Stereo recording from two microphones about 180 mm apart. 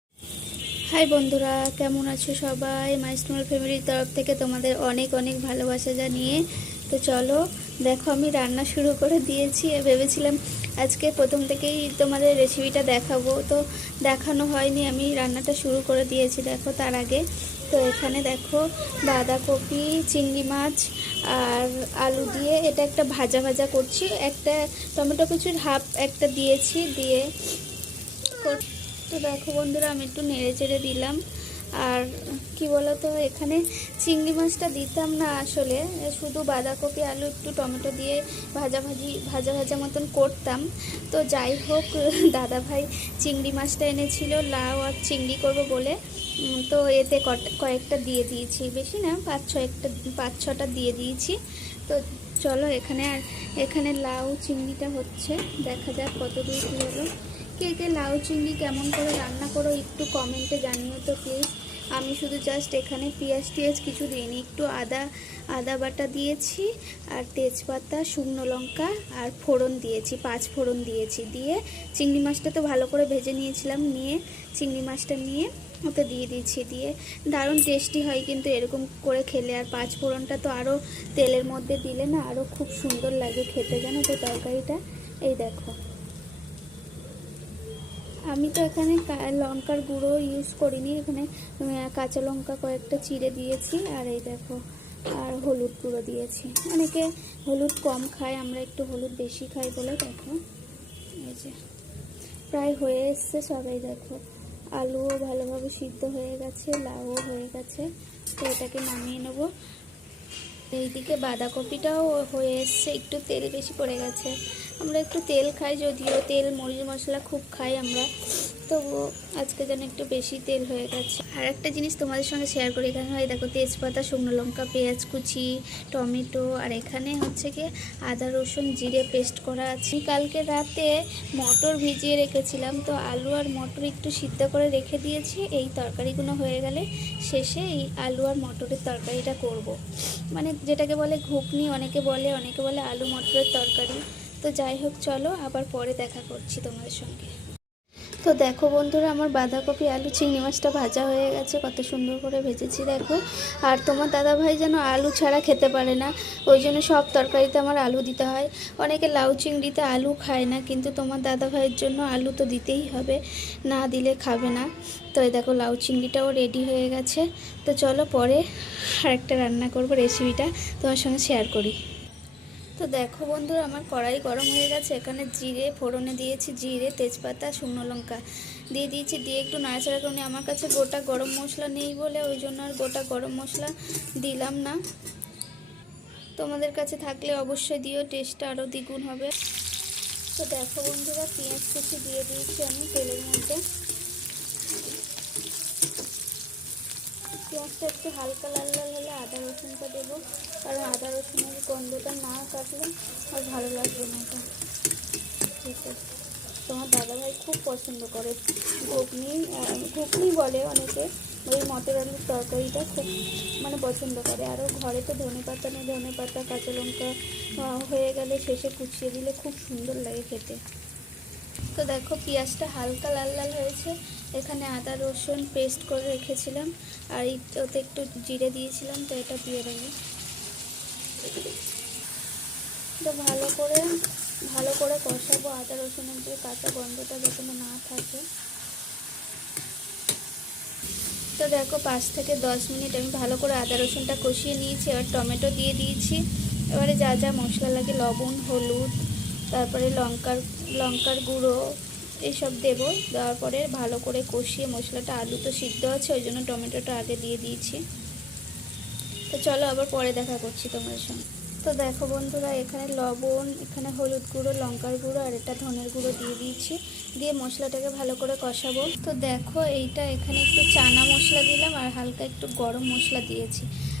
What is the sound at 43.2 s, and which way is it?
A woman's voice, 5° left (ahead or behind).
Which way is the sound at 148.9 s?
Centre (ahead or behind).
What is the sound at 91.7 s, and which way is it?
A woman's voice, centre (ahead or behind).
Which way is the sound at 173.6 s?
Centre (ahead or behind).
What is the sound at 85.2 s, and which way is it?
Speech, 10° right (ahead or behind).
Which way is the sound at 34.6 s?
5° right (ahead or behind).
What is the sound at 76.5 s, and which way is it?
A woman's voice, centre (ahead or behind).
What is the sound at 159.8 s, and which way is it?
Speech, centre (ahead or behind).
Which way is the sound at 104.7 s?
10° right (ahead or behind).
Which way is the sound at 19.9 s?
15° right (ahead or behind).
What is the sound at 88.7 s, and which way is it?
Speech, 5° right (ahead or behind).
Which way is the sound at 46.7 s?
5° left (ahead or behind).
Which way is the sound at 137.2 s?
Centre (ahead or behind).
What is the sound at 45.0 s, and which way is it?
A woman's voice, centre (ahead or behind).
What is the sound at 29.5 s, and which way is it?
Frying, 15° right (ahead or behind).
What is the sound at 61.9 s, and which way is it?
Speech, centre (ahead or behind).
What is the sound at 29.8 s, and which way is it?
A woman's voice, centre (ahead or behind).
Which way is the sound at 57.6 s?
5° right (ahead or behind).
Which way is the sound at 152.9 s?
Centre (ahead or behind).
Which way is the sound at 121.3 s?
Centre (ahead or behind).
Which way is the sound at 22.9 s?
5° right (ahead or behind).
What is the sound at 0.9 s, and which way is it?
Sizzle, centre (ahead or behind).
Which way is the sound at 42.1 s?
5° right (ahead or behind).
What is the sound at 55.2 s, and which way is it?
Speech, 5° right (ahead or behind).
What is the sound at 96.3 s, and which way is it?
A woman's voice, 10° right (ahead or behind).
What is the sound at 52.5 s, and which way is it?
Speech, 5° left (ahead or behind).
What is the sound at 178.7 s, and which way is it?
Speech, 5° right (ahead or behind).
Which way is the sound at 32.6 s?
10° right (ahead or behind).